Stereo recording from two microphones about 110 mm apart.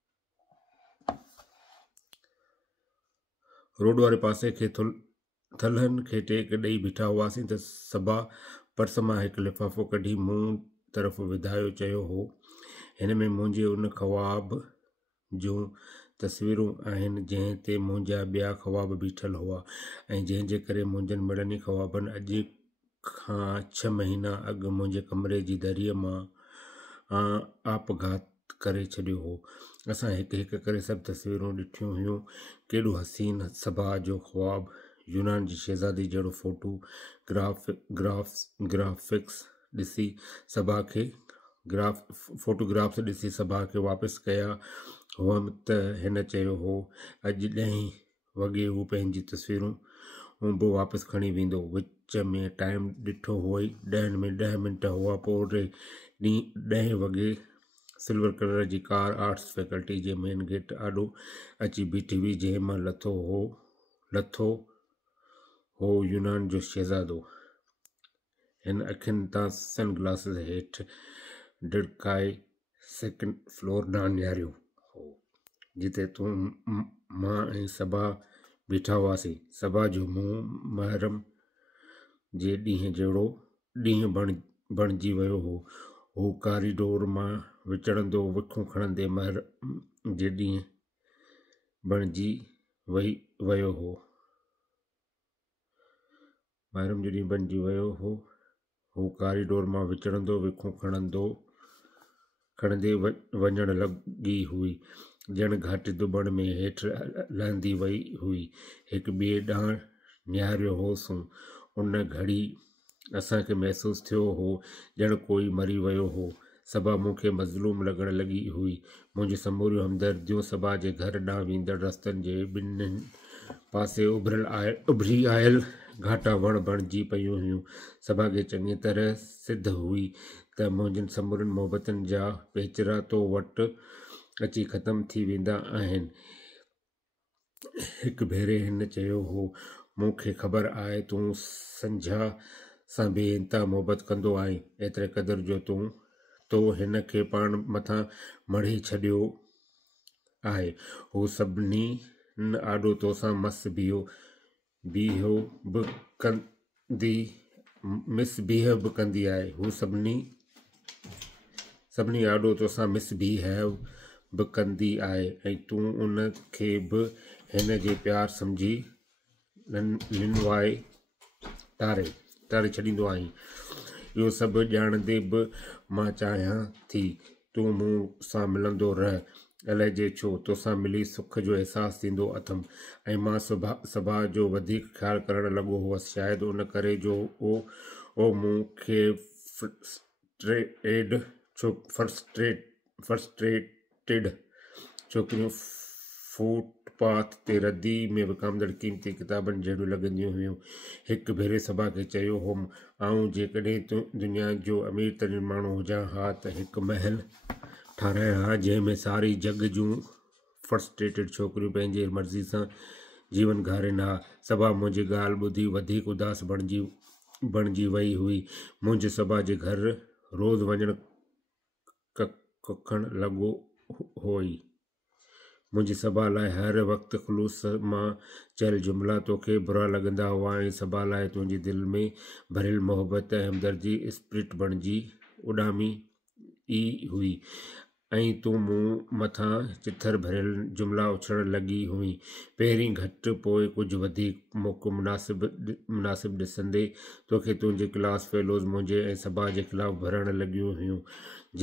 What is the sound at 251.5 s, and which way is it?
Throat clearing, 20° right (ahead or behind).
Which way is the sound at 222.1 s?
15° right (ahead or behind).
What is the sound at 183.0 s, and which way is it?
Speech, 15° right (ahead or behind).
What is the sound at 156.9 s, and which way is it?
Speech, 15° right (ahead or behind).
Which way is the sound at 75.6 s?
15° right (ahead or behind).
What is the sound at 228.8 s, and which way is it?
Speech, 20° right (ahead or behind).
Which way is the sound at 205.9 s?
15° right (ahead or behind).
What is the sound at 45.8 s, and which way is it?
Speech, 15° right (ahead or behind).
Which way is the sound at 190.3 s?
15° right (ahead or behind).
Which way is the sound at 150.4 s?
15° right (ahead or behind).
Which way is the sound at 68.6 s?
15° right (ahead or behind).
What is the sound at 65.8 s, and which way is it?
Speech, 15° right (ahead or behind).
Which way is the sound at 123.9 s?
15° right (ahead or behind).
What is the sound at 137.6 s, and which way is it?
Speech, 15° right (ahead or behind).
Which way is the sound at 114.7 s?
15° right (ahead or behind).